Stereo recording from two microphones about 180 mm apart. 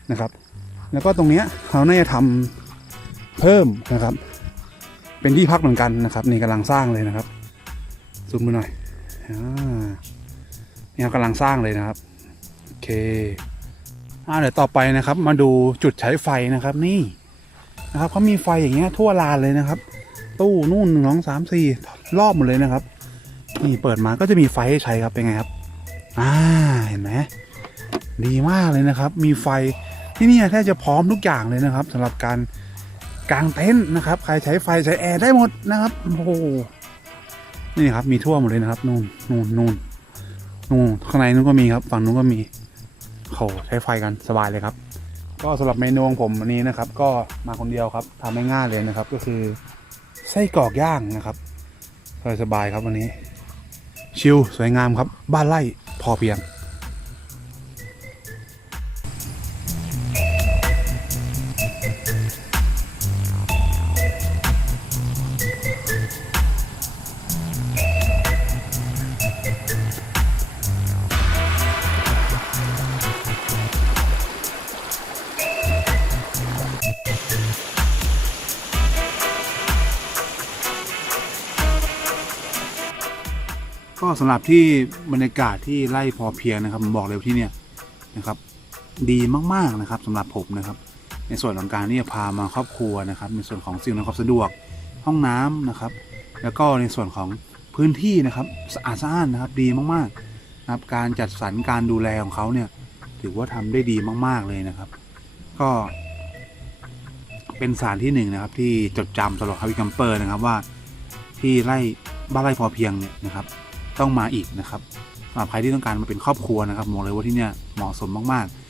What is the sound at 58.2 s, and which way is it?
Music, centre (ahead or behind).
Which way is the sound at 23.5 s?
20° right (ahead or behind).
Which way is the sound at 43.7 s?
15° right (ahead or behind).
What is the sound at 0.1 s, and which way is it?
Speech, 5° left (ahead or behind).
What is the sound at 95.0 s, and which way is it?
Speech, centre (ahead or behind).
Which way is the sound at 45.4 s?
25° right (ahead or behind).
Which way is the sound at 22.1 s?
15° right (ahead or behind).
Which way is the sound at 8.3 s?
Centre (ahead or behind).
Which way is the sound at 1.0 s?
20° left (ahead or behind).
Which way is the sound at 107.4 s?
5° left (ahead or behind).